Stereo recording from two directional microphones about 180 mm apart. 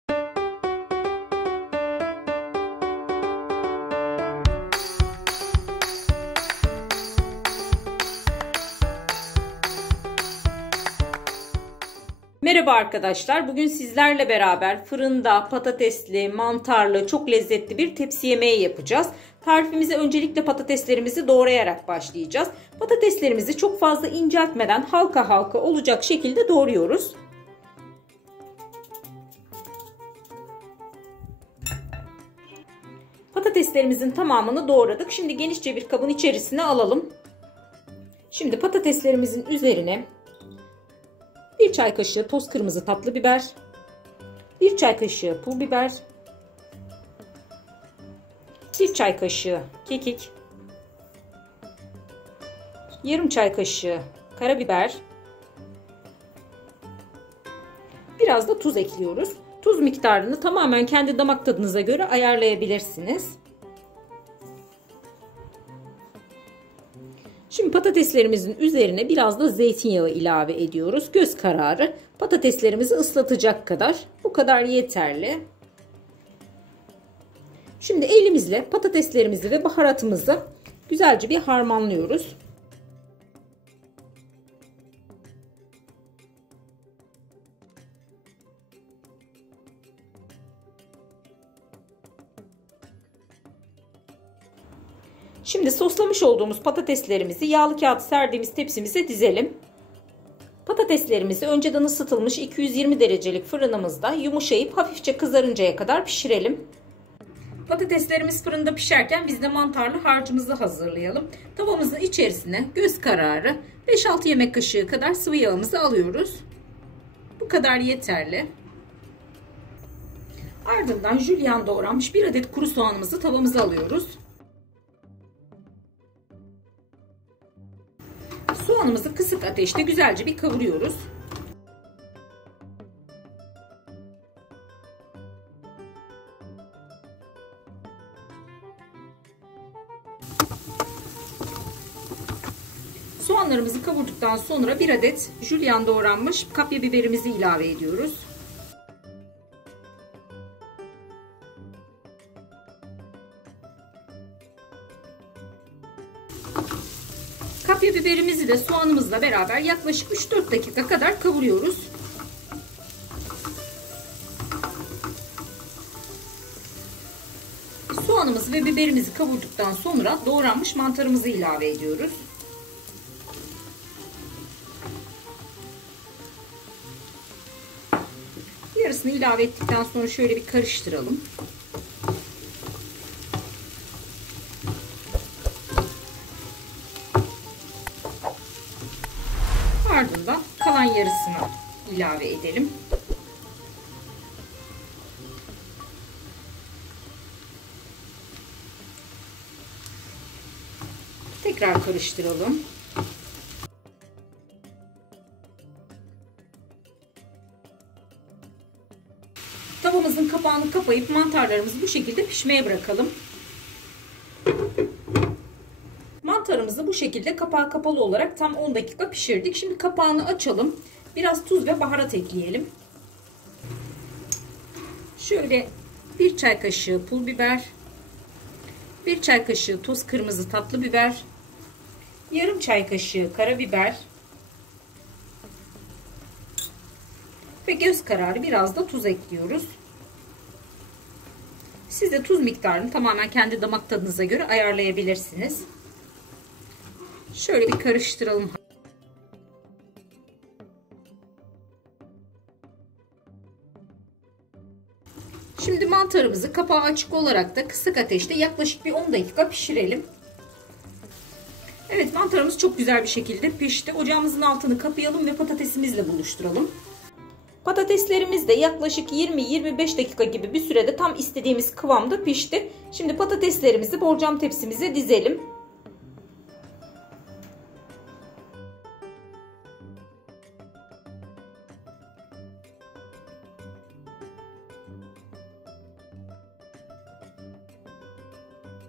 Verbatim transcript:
Merhaba arkadaşlar. Bugün sizlerle beraber fırında patatesli, mantarlı, çok lezzetli bir tepsi yemeği yapacağız. Tarifimize öncelikle patateslerimizi doğrayarak başlayacağız. Patateslerimizi çok fazla inceltmeden halka halka olacak şekilde doğruyoruz. Patateslerimizin tamamını doğradık. Şimdi genişçe bir kabın içerisine alalım. Şimdi patateslerimizin üzerine bir çay kaşığı toz kırmızı tatlı biber, bir çay kaşığı pul biber, bir çay kaşığı kekik, yarım çay kaşığı karabiber, biraz da tuz ekliyoruz. Tuz miktarını tamamen kendi damak tadınıza göre ayarlayabilirsiniz. Şimdi patateslerimizin üzerine biraz da zeytinyağı ilave ediyoruz. Göz kararı patateslerimizi ıslatacak kadar. Bu kadar yeterli. Şimdi elimizle patateslerimizi ve baharatımızı güzelce bir harmanlıyoruz. Şimdi soslamış olduğumuz patateslerimizi yağlı kağıt serdiğimiz tepsimize dizelim. Patateslerimizi önceden ısıtılmış iki yüz yirmi derecelik fırınımızda yumuşayıp hafifçe kızarıncaya kadar pişirelim. Patateslerimiz fırında pişerken biz de mantarlı harcımızı hazırlayalım. Tavamızın içerisine göz kararı beş altı yemek kaşığı kadar sıvı yağımızı alıyoruz. Bu kadar yeterli. Ardından jülyen doğranmış bir adet kuru soğanımızı tavamıza alıyoruz. Soğanımızı kısık ateşte güzelce bir kavuruyoruz. Soğanlarımızı kavurduktan sonra bir adet jülyen doğranmış kapya biberimizi ilave ediyoruz. Kapya biberimizi de soğanımızla beraber yaklaşık üç dört dakika kadar kavuruyoruz. Soğanımızı ve biberimizi kavurduktan sonra doğranmış mantarımızı ilave ediyoruz. Yarısını ilave ettikten sonra şöyle bir karıştıralım. Ardından kalan yarısını ilave edelim. Tekrar karıştıralım. Tavamızın kapağını kapayıp mantarlarımızı bu şekilde pişmeye bırakalım. Mantarımızı bu şekilde kapağı kapalı olarak tam on dakika pişirdik. Şimdi kapağını açalım. Biraz tuz ve baharat ekleyelim. Şöyle bir çay kaşığı pul biber, bir çay kaşığı toz kırmızı tatlı biber, yarım çay kaşığı karabiber ve göz kararı biraz da tuz ekliyoruz. Siz de tuz miktarını tamamen kendi damak tadınıza göre ayarlayabilirsiniz. Şöyle bir karıştıralım. Şimdi mantarımızı kapağı açık olarak da kısık ateşte yaklaşık bir on dakika pişirelim. Evet, mantarımız çok güzel bir şekilde pişti. Ocağımızın altını kapayalım ve patatesimizle buluşturalım. Patateslerimiz de yaklaşık yirmi yirmi beş dakika gibi bir sürede tam istediğimiz kıvamda pişti. Şimdi patateslerimizi borcam tepsimize dizelim.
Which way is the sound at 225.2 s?
65° right (ahead or behind).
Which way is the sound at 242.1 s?
60° right (ahead or behind).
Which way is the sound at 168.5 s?
60° right (ahead or behind).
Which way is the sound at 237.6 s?
60° right (ahead or behind).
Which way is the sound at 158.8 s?
65° right (ahead or behind).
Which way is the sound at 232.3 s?
50° right (ahead or behind).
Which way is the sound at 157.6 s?
65° right (ahead or behind).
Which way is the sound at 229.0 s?
65° right (ahead or behind).